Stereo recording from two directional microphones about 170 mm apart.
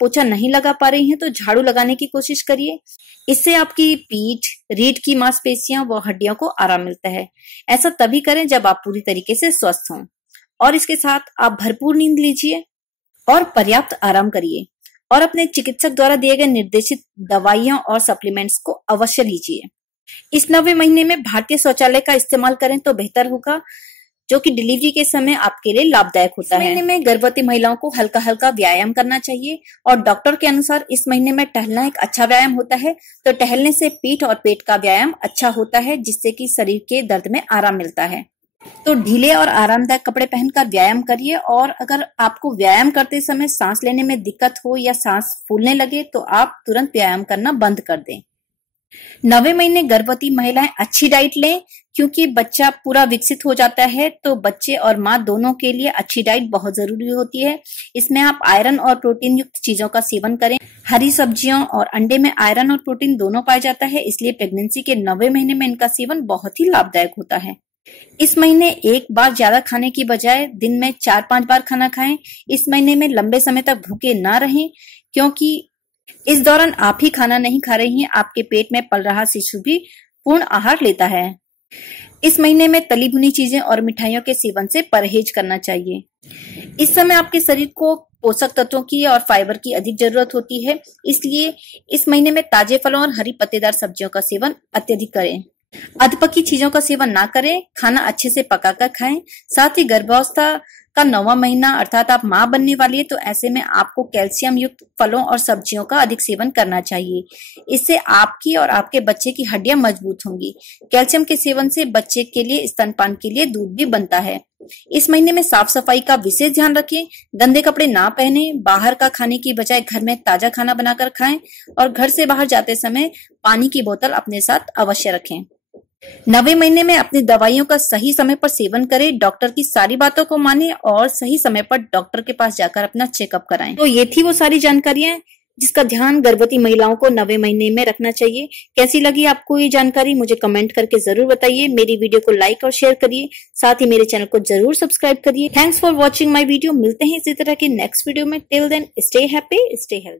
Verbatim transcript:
पोछा नहीं लगा पा रही हैं तो झाड़ू लगाने की कोशिश करिए। इससे आपकी पीठ, रीढ़ की मांसपेशियां व हड्डियों को आराम मिलता है। ऐसा तभी करें जब आप पूरी तरीके से स्वस्थ हों। और इसके साथ आप भरपूर नींद लीजिए और पर्याप्त आराम करिए और अपने चिकित्सक द्वारा दिए गए निर्देशित दवाइयां और सप्लीमेंट्स को अवश्य लीजिए। इस नवे महीने में भारतीय शौचालय का इस्तेमाल करें तो बेहतर होगा, जो कि डिलीवरी के समय आपके लिए लाभदायक होता है। इस महीने में गर्भवती महिलाओं को हल्का हल्का व्यायाम करना चाहिए और डॉक्टर के अनुसार इस महीने में टहलना एक अच्छा व्यायाम होता है। तो टहलने से पीठ और पेट का व्यायाम अच्छा होता है, जिससे कि शरीर के दर्द में आराम मिलता है। तो ढीले और आरामदायक कपड़े पहनकर व्यायाम करिए। और अगर आपको व्यायाम करते समय सांस लेने में दिक्कत हो या सांस फूलने लगे तो आप तुरंत व्यायाम करना बंद कर दें। नवे महीने गर्भवती महिलाएं अच्छी डाइट लें, क्योंकि बच्चा पूरा विकसित हो जाता है। तो बच्चे और माँ दोनों के लिए अच्छी डाइट बहुत जरूरी होती है। इसमें आप आयरन और प्रोटीन युक्त चीजों का सेवन करें। हरी सब्जियों और अंडे में आयरन और प्रोटीन दोनों पाया जाता है, इसलिए प्रेगनेंसी के नवे महीने में इनका सेवन बहुत ही लाभदायक होता है। इस महीने एक बार ज्यादा खाने की बजाय दिन में चार पांच बार खाना खाएं। इस महीने में लंबे समय तक भूखे ना रहें, क्योंकि इस दौरान आप ही खाना नहीं खा रही हैं, आपके पेट में पल रहा शिशु भी पूर्ण आहार लेता है। इस महीने में तली भुनी चीजें और मिठाइयों के सेवन से परहेज करना चाहिए। इस समय आपके शरीर को पोषक तत्वों की और फाइबर की अधिक जरूरत होती है, इसलिए इस महीने में ताजे फलों और हरी पत्तेदार सब्जियों का सेवन अत्यधिक करें। अधपकी चीजों का सेवन ना करें, खाना अच्छे से पकाकर खाएं। साथ ही गर्भावस्था का नौवां महीना अर्थात आप माँ बनने वाली है, तो ऐसे में आपको कैल्शियम युक्त फलों और सब्जियों का अधिक सेवन करना चाहिए। इससे आपकी और आपके बच्चे की हड्डियां मजबूत होंगी। कैल्शियम के सेवन से बच्चे के लिए स्तनपान के लिए दूध भी बनता है। इस महीने में साफ सफाई का विशेष ध्यान रखें। गंदे कपड़े ना पहने, बाहर का खाने की बजाय घर में ताजा खाना बनाकर खाएं और घर से बाहर जाते समय पानी की बोतल अपने साथ अवश्य रखें। नवे महीने में अपनी दवाइयों का सही समय पर सेवन करें। डॉक्टर की सारी बातों को माने और सही समय पर डॉक्टर के पास जाकर अपना चेकअप कराएं। तो ये थी वो सारी जानकारियां जिसका ध्यान गर्भवती महिलाओं को नवे महीने में रखना चाहिए। कैसी लगी आपको ये जानकारी मुझे कमेंट करके जरूर बताइए। मेरी वीडियो को लाइक और शेयर करिए, साथ ही मेरे चैनल को जरूर सब्सक्राइब करिए। Thanks for watching my video. मिलते हैं इसी तरह के नेक्स्ट वीडियो में। Till then stay happy, stay healthy.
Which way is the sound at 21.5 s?
10° left (ahead or behind).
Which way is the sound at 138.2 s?
10° left (ahead or behind).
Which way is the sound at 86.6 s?
15° left (ahead or behind).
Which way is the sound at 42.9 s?
15° left (ahead or behind).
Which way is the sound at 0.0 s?
15° left (ahead or behind).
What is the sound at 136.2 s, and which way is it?
Speech, 15° left (ahead or behind).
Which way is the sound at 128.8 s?
20° left (ahead or behind).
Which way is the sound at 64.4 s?
15° left (ahead or behind).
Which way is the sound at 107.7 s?
15° left (ahead or behind).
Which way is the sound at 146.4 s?
40° right (ahead or behind).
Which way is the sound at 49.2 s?
15° left (ahead or behind).